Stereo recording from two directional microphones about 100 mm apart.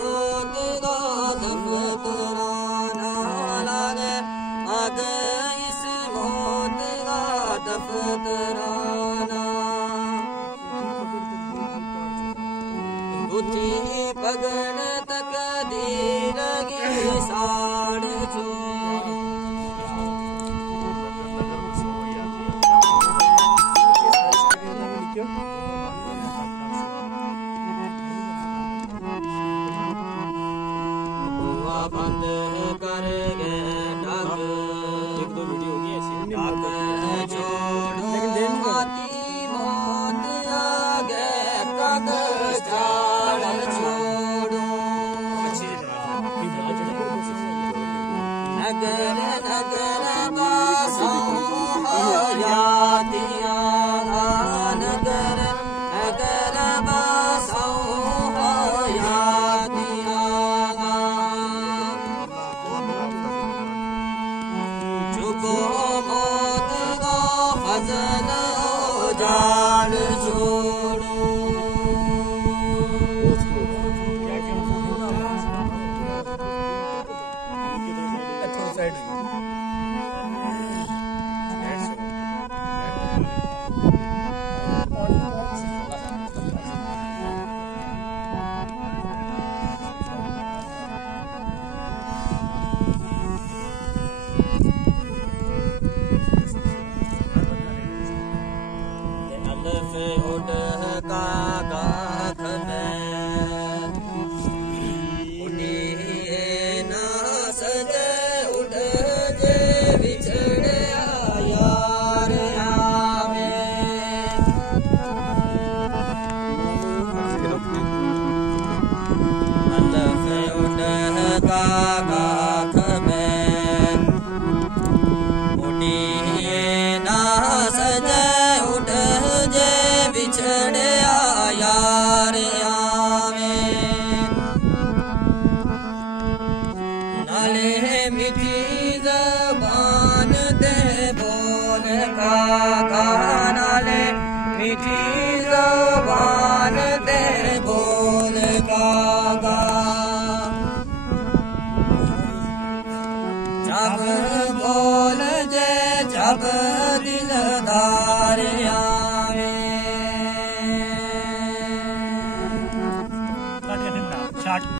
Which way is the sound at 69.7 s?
45° right (ahead or behind).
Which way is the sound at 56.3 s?
20° right (ahead or behind).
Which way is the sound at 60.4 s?
10° right (ahead or behind).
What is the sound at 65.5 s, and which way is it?
Music, 5° left (ahead or behind).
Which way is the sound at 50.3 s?
30° right (ahead or behind).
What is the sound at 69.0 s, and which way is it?
Chant, 20° right (ahead or behind).